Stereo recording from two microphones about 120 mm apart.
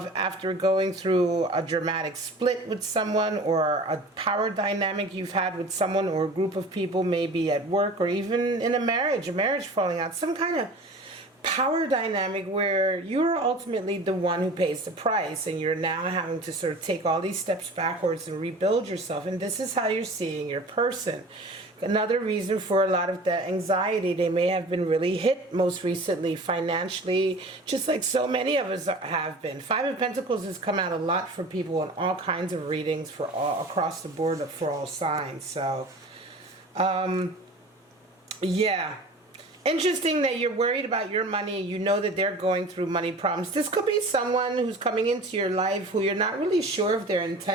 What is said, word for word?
after going through a dramatic split with someone, or a power dynamic you've had with someone or a group of people, maybe at work or even in a marriage, a marriage falling out, some kind of power dynamic where you're ultimately the one who pays the price, and you're now having to sort of take all these steps backwards and rebuild yourself. And this is how you're seeing your person. Another reason for a lot of the anxiety, they may have been really hit most recently financially, just like so many of us have been. Five of Pentacles has come out a lot for people in all kinds of readings for all across the board for all signs. So, um, yeah. Interesting that you're worried about your money. You know that they're going through money problems. This could be someone who's coming into your life who you're not really sure of their intention.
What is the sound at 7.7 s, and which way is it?
Speech, 55° right (ahead or behind).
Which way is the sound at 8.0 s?
35° right (ahead or behind).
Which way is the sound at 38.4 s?
50° right (ahead or behind).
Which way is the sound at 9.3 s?
45° right (ahead or behind).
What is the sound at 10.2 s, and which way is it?
A woman's voice, 45° right (ahead or behind).